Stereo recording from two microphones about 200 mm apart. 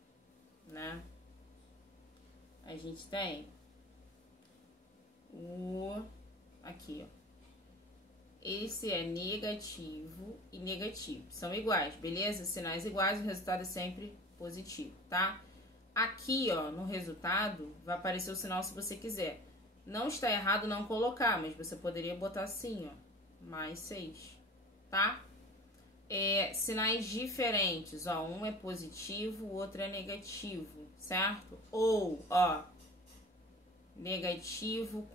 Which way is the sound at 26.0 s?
15° left (ahead or behind).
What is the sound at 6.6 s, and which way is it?
Speech, 15° left (ahead or behind).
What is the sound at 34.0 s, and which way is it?
A woman's voice, 15° left (ahead or behind).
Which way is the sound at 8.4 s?
20° left (ahead or behind).